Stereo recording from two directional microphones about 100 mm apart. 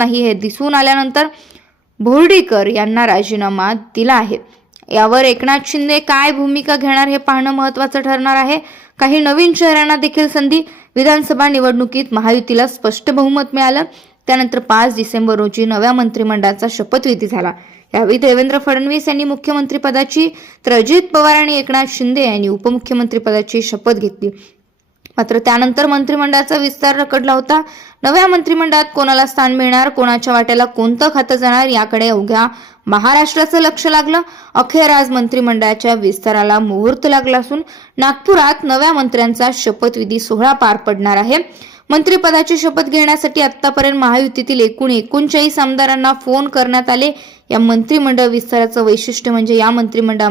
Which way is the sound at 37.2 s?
30° right (ahead or behind).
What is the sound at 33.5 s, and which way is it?
A woman's voice, 35° right (ahead or behind).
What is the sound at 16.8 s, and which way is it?
A woman's voice, 35° right (ahead or behind).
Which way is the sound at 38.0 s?
40° right (ahead or behind).